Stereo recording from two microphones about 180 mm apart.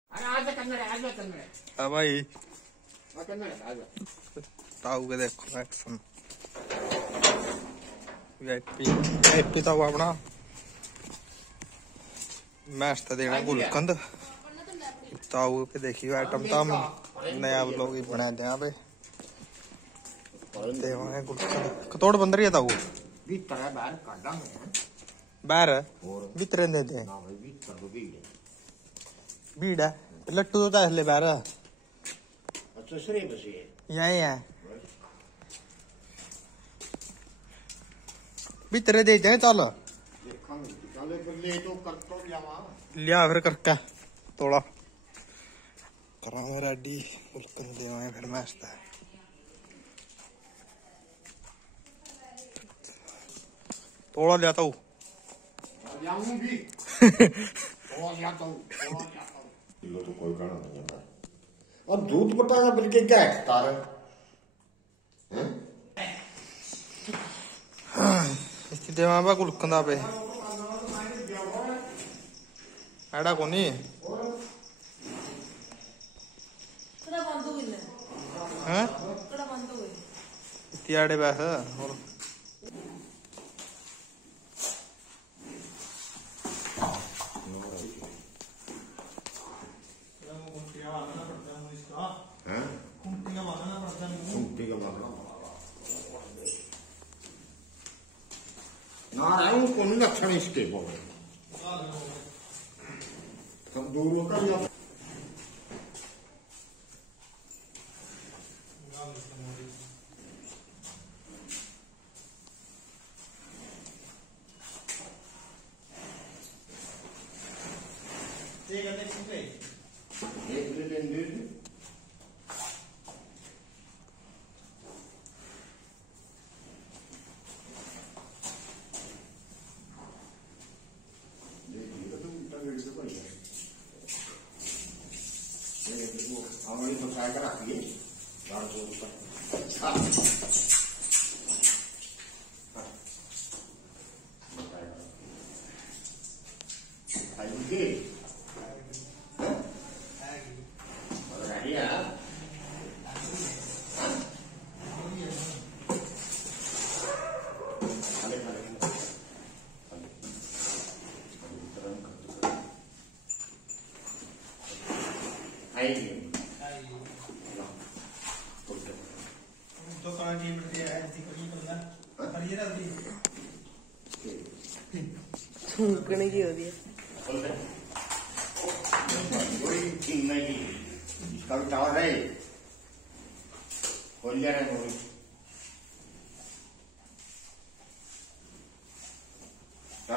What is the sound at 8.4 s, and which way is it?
Speech, 10° left (ahead or behind).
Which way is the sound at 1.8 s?
10° left (ahead or behind).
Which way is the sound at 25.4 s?
15° left (ahead or behind).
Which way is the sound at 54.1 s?
10° left (ahead or behind).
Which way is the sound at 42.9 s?
15° left (ahead or behind).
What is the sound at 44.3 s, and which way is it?
Speech, 15° left (ahead or behind).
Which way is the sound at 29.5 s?
15° left (ahead or behind).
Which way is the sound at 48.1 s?
10° left (ahead or behind).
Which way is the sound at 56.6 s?
Centre (ahead or behind).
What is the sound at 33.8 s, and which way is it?
Speech, 15° left (ahead or behind).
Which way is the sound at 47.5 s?
40° left (ahead or behind).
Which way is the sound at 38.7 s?
20° left (ahead or behind).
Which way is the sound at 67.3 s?
10° left (ahead or behind).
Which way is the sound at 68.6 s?
Centre (ahead or behind).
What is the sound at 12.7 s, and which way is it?
Speech, centre (ahead or behind).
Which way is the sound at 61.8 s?
45° left (ahead or behind).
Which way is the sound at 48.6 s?
15° left (ahead or behind).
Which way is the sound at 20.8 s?
15° left (ahead or behind).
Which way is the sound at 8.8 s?
30° left (ahead or behind).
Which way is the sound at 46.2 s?
40° left (ahead or behind).